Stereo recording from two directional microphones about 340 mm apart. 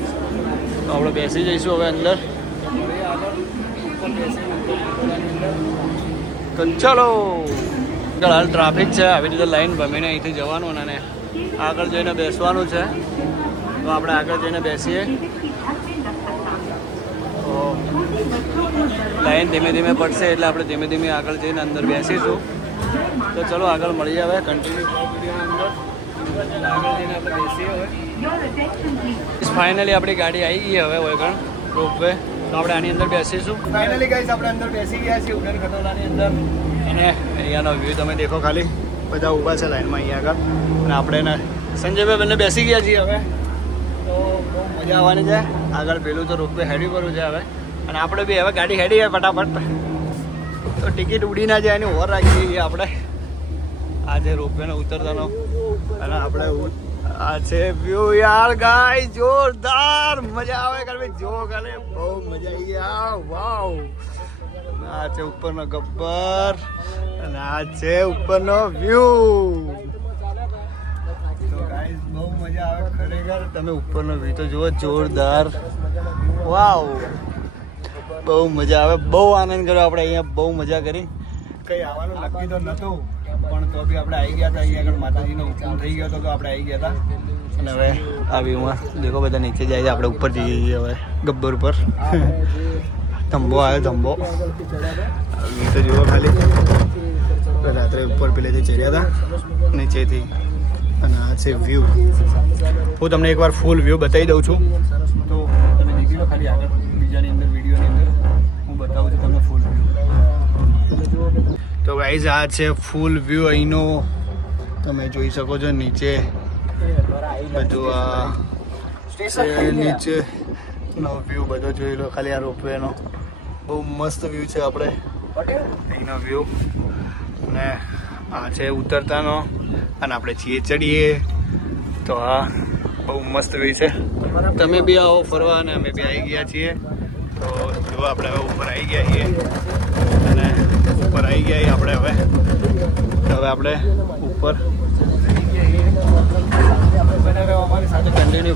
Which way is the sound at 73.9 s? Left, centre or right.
Centre.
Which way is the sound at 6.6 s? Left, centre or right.
Centre.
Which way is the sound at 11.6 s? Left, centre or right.
Centre.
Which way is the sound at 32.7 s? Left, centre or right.
Centre.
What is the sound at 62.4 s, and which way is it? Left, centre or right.
Speech, centre.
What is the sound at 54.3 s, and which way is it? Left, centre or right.
Speech, centre.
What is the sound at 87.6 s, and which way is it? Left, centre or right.
A man's voice, right.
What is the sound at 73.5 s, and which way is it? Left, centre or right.
A man's voice, right.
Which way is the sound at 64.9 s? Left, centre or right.
Centre.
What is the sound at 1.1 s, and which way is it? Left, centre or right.
Speech, centre.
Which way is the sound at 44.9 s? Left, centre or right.
Right.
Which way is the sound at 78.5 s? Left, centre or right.
Centre.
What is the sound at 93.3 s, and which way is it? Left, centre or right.
Speech, centre.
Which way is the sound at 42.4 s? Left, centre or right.
Centre.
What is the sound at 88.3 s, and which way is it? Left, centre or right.
Speech, centre.